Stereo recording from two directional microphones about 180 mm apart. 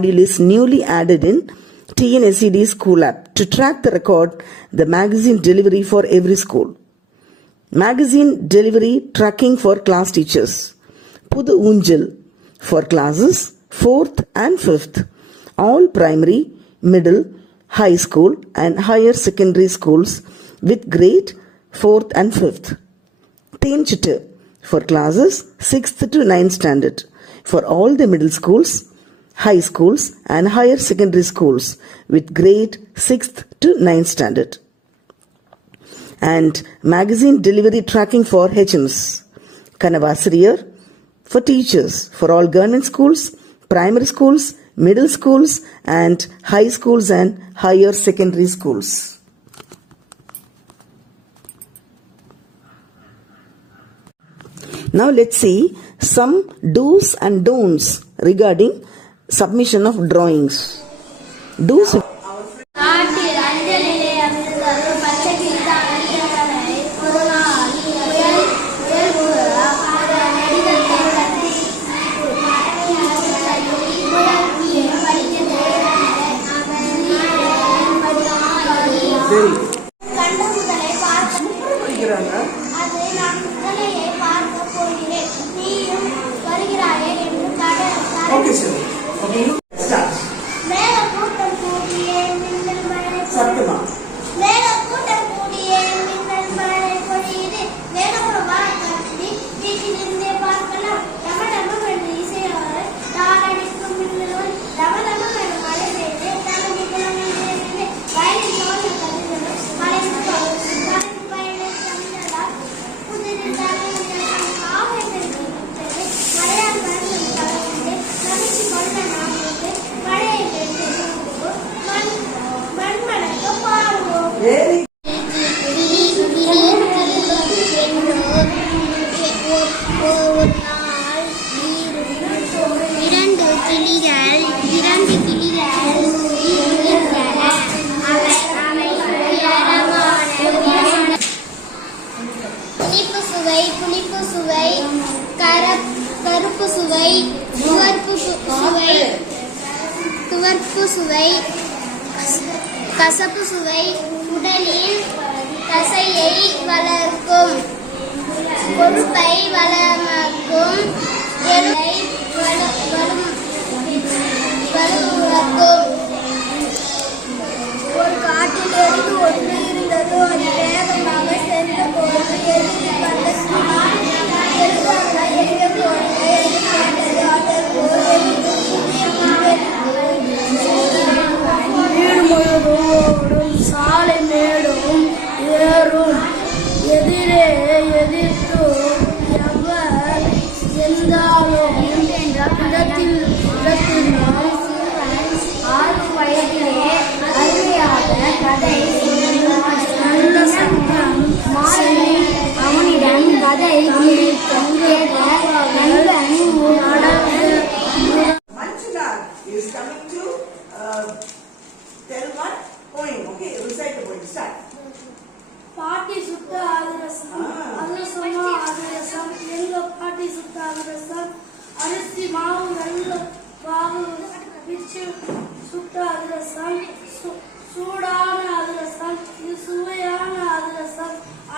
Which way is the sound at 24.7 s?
20° right (ahead or behind).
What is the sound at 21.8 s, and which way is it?
Speech, 35° right (ahead or behind).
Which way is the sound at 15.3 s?
25° right (ahead or behind).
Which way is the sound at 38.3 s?
30° right (ahead or behind).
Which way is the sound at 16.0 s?
25° right (ahead or behind).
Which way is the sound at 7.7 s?
25° right (ahead or behind).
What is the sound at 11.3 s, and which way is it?
Speech, 35° right (ahead or behind).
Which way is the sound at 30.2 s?
20° right (ahead or behind).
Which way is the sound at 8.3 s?
25° right (ahead or behind).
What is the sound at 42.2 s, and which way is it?
Speech, 25° right (ahead or behind).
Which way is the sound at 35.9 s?
20° right (ahead or behind).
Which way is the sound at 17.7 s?
25° right (ahead or behind).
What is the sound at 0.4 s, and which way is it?
A woman's voice, 30° right (ahead or behind).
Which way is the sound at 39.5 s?
20° right (ahead or behind).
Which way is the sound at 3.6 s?
20° right (ahead or behind).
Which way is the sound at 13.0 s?
20° right (ahead or behind).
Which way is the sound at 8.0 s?
40° right (ahead or behind).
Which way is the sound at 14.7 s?
40° right (ahead or behind).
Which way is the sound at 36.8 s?
20° right (ahead or behind).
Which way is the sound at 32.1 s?
40° right (ahead or behind).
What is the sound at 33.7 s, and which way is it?
Speech, 20° right (ahead or behind).